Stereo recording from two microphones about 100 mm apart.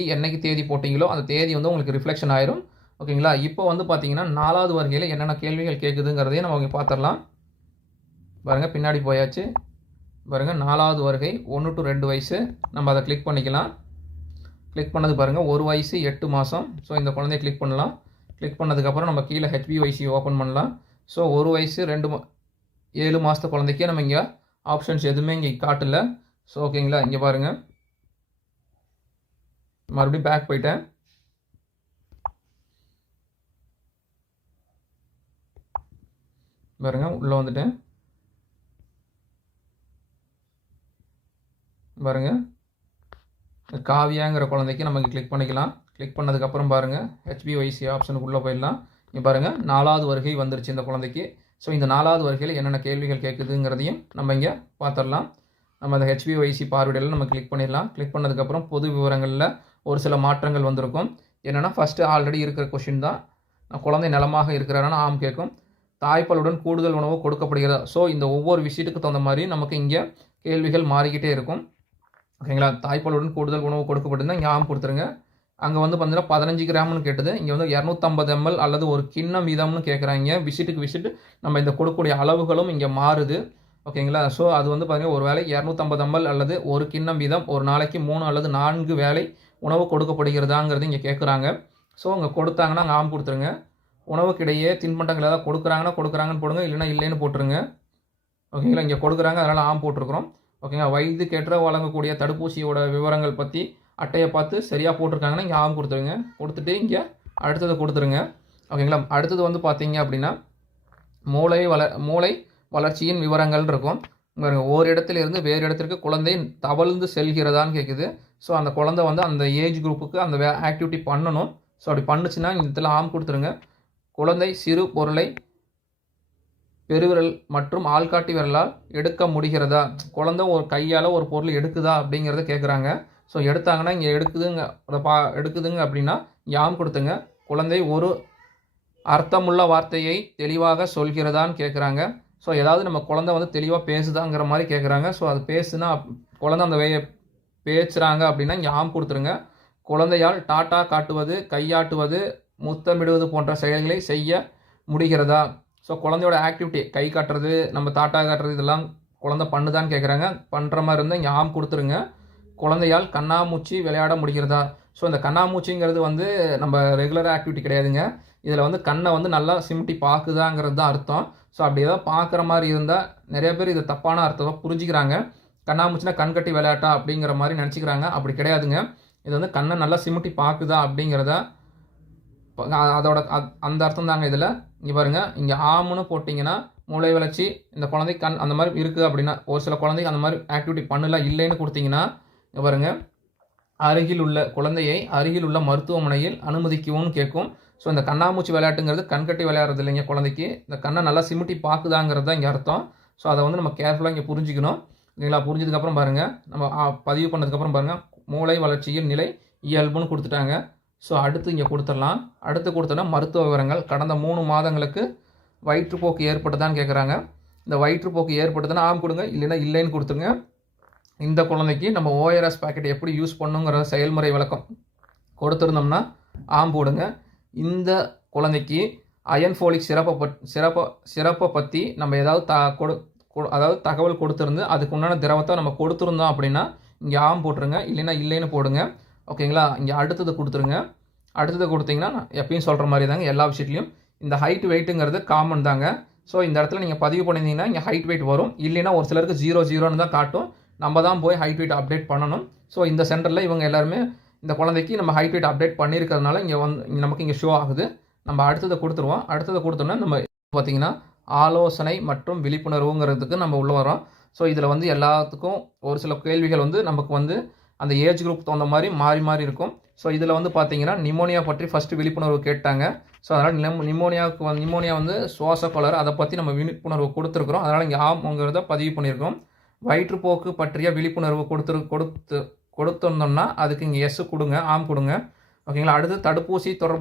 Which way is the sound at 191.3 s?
20° right (ahead or behind).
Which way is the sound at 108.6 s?
Centre (ahead or behind).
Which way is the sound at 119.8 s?
5° right (ahead or behind).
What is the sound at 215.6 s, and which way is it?
Speech, 5° right (ahead or behind).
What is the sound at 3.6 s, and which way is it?
Speech, 25° right (ahead or behind).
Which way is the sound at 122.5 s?
10° right (ahead or behind).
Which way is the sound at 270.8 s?
10° left (ahead or behind).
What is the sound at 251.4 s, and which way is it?
Speech, 30° right (ahead or behind).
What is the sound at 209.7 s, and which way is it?
Speech, 30° right (ahead or behind).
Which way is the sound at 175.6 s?
30° right (ahead or behind).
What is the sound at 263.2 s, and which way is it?
Speech, 5° right (ahead or behind).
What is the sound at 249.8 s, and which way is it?
Speech, 20° right (ahead or behind).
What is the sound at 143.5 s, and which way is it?
Speech, 15° right (ahead or behind).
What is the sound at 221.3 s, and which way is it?
Speech, 10° right (ahead or behind).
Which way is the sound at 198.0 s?
Centre (ahead or behind).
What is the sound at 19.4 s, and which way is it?
Speech, 25° right (ahead or behind).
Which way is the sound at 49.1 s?
15° right (ahead or behind).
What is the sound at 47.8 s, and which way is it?
Speech, 30° right (ahead or behind).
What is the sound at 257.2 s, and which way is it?
Speech, 15° right (ahead or behind).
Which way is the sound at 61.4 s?
5° right (ahead or behind).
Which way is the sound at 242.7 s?
5° left (ahead or behind).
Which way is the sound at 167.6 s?
25° right (ahead or behind).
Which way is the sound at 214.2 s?
15° left (ahead or behind).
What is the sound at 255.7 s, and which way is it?
Speech, 25° right (ahead or behind).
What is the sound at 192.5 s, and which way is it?
Speech, 35° right (ahead or behind).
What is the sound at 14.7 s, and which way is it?
Speech, 10° right (ahead or behind).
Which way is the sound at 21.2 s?
5° right (ahead or behind).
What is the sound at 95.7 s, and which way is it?
Speech, 20° right (ahead or behind).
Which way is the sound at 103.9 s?
35° right (ahead or behind).